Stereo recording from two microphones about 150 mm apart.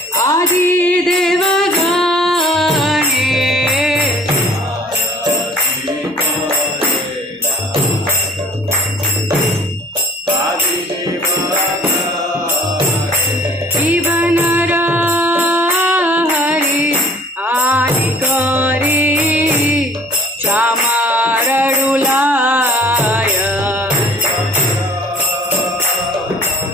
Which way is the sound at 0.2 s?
20° left (ahead or behind).